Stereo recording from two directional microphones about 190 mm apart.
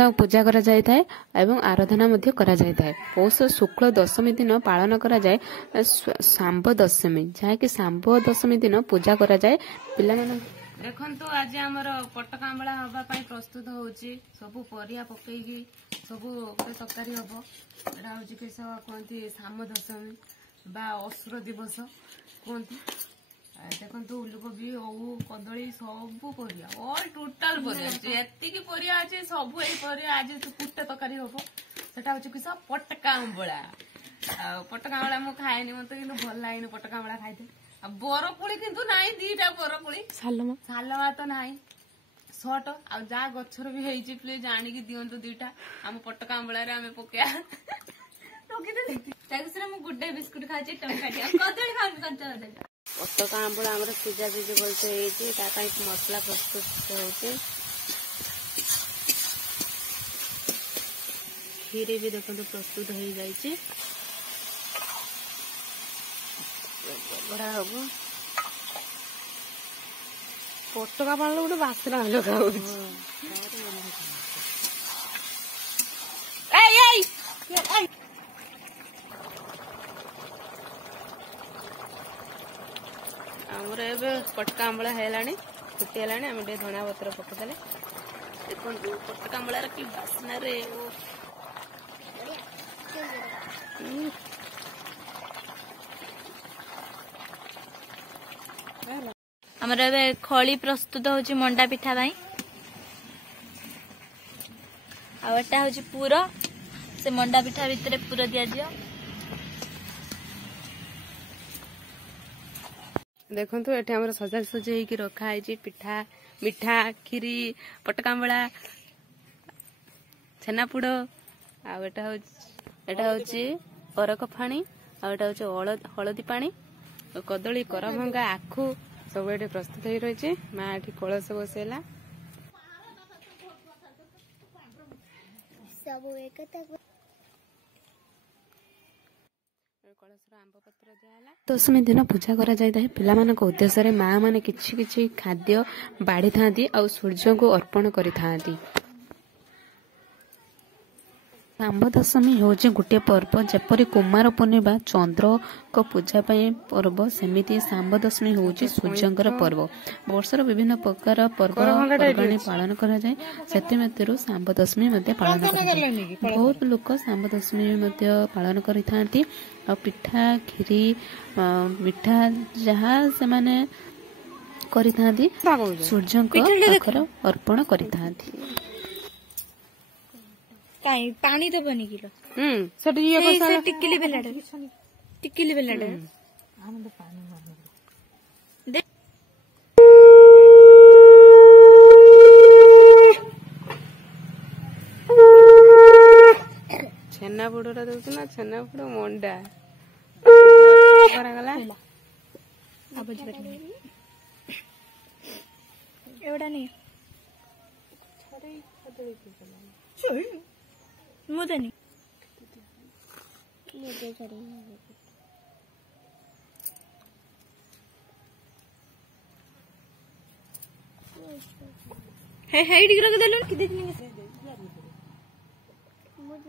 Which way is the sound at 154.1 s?
65° right (ahead or behind).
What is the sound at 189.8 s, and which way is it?
Shofar, 40° left (ahead or behind).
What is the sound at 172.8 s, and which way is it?
Speech, 65° right (ahead or behind).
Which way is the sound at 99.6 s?
Centre (ahead or behind).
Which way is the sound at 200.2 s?
25° left (ahead or behind).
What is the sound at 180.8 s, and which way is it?
Speech, 35° left (ahead or behind).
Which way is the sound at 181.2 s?
45° left (ahead or behind).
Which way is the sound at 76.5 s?
10° right (ahead or behind).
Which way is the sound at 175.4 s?
Centre (ahead or behind).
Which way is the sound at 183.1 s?
50° left (ahead or behind).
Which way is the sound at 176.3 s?
45° left (ahead or behind).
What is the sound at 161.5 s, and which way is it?
Speech, 5° right (ahead or behind).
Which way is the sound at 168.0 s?
60° right (ahead or behind).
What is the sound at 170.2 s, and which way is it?
Speech, 65° right (ahead or behind).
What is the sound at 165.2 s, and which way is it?
A child's voice, 40° left (ahead or behind).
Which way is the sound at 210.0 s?
35° left (ahead or behind).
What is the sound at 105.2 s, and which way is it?
A woman's voice, 35° left (ahead or behind).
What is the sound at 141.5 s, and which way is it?
A woman's voice, 60° right (ahead or behind).